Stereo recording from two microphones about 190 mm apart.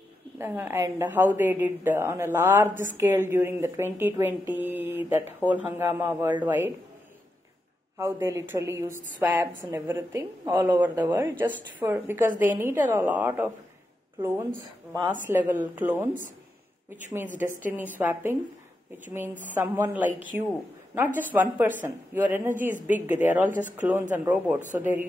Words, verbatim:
uh, and how they did uh, on a large scale during the twenty twenty, that whole hangama worldwide, how they literally used swabs and everything all over the world, just for, because they needed a lot of clones, mass level clones, which means destiny swapping, which means someone like you, not just one person. Your energy is big. They are all just clones and robots. So they're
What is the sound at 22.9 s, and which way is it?
Speech, 10° right (ahead or behind).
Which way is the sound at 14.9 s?
15° right (ahead or behind).